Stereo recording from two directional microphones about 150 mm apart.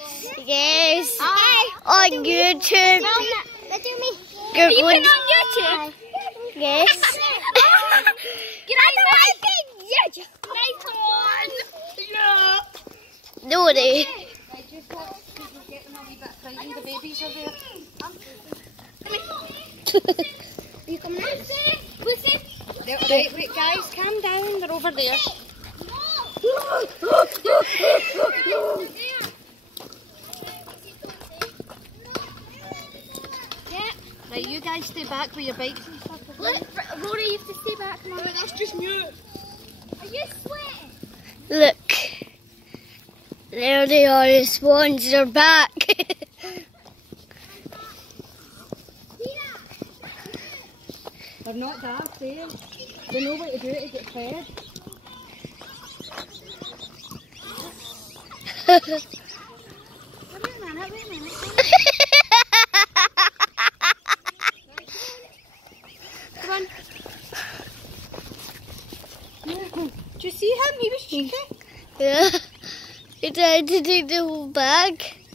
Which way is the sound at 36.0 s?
20° left (ahead or behind).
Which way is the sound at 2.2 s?
10° right (ahead or behind).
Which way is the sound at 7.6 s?
90° right.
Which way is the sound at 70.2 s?
45° right (ahead or behind).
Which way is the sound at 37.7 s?
20° right (ahead or behind).